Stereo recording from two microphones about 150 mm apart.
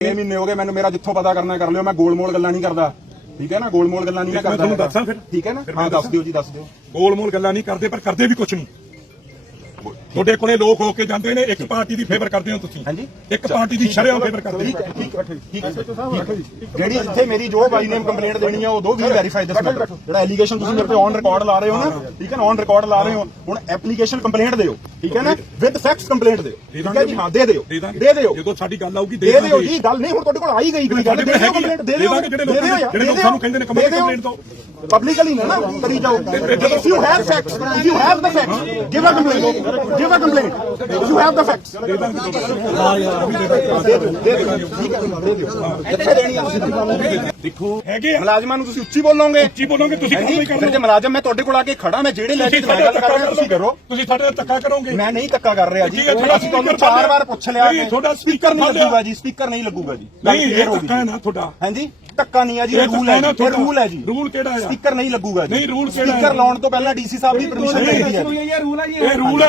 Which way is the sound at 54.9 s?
20° right (ahead or behind).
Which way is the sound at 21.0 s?
10° right (ahead or behind).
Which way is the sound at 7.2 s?
10° right (ahead or behind).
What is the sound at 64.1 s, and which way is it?
Speech, 30° left (ahead or behind).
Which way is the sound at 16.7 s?
20° right (ahead or behind).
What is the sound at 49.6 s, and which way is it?
A man's voice, 60° left (ahead or behind).